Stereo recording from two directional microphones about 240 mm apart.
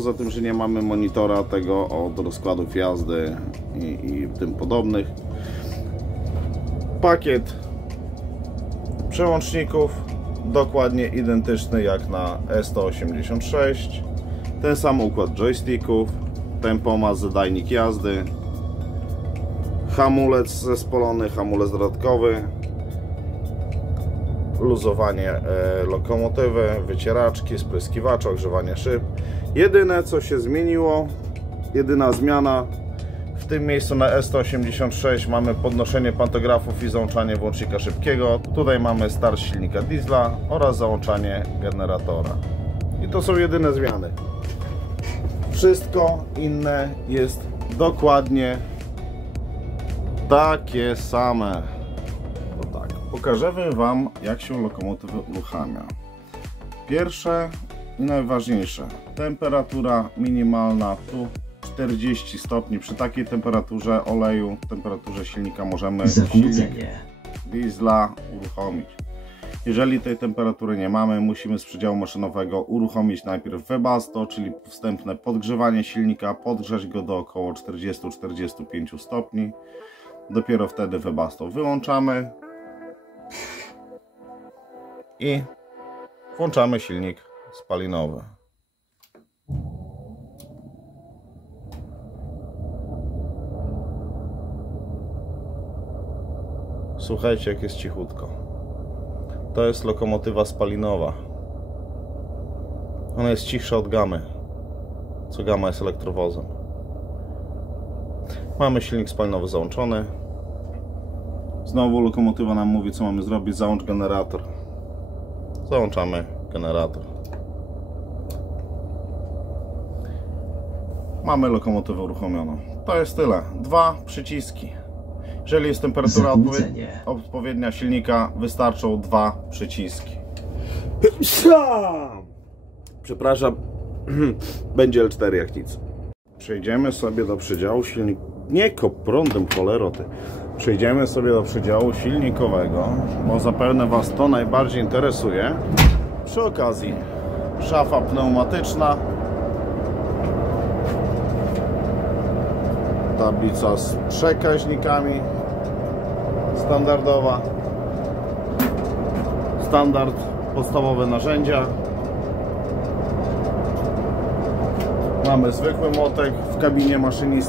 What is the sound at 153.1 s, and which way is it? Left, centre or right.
Speech, centre.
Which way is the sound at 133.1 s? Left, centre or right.
Centre.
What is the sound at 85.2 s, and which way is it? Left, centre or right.
Speech, centre.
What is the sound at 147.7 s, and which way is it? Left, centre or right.
Speech, centre.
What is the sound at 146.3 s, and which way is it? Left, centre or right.
Speech, centre.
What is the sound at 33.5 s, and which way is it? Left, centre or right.
Speech, centre.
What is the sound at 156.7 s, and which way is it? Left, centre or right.
Speech, centre.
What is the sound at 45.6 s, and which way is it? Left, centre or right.
Speech, centre.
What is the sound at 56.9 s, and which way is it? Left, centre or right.
Speech, centre.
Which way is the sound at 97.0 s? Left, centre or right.
Centre.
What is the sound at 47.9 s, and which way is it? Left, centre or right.
Speech, centre.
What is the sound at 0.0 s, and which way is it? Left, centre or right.
Speech, centre.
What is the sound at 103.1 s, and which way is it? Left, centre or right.
Speech, centre.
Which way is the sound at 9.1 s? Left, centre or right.
Centre.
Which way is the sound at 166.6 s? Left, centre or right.
Centre.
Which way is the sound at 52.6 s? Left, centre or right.
Centre.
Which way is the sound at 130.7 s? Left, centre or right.
Left.